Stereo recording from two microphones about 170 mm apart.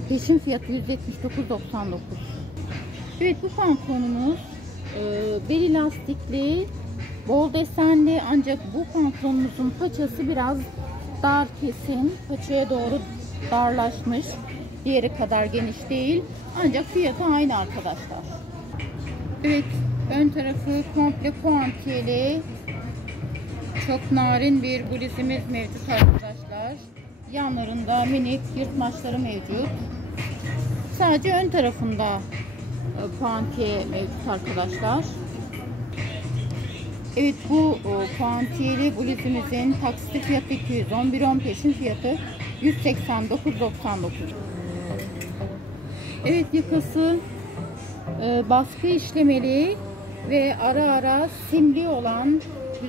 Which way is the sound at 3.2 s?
50° right (ahead or behind).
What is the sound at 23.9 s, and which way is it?
A woman's voice, 75° right (ahead or behind).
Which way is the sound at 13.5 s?
25° right (ahead or behind).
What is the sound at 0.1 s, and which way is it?
A woman's voice, 30° right (ahead or behind).